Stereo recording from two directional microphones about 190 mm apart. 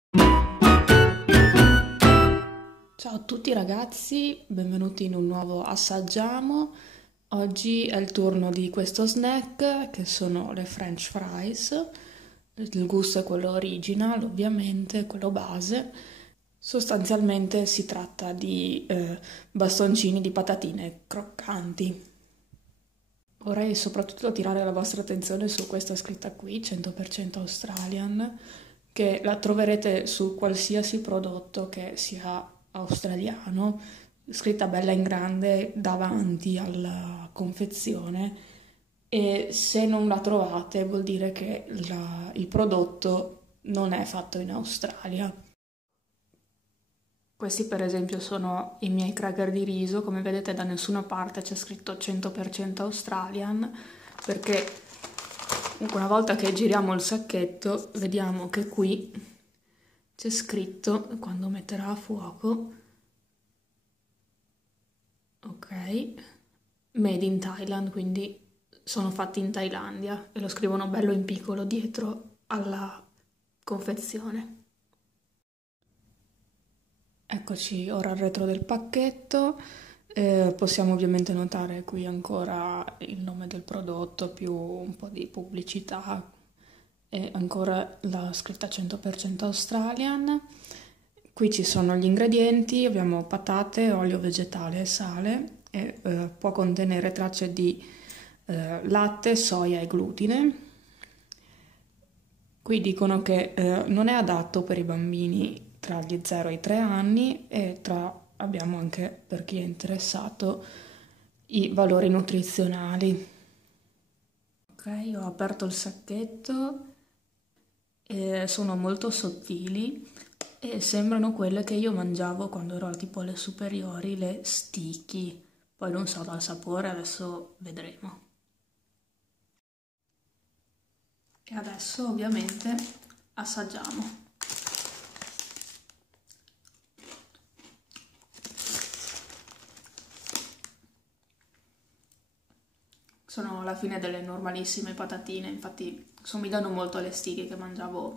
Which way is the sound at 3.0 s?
35° right (ahead or behind).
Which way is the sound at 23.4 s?
35° right (ahead or behind).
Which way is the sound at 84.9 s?
35° right (ahead or behind).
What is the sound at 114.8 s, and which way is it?
Speech, centre (ahead or behind).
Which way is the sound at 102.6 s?
35° right (ahead or behind).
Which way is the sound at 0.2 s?
Centre (ahead or behind).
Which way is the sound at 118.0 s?
5° left (ahead or behind).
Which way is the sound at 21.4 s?
35° right (ahead or behind).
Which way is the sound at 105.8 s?
40° right (ahead or behind).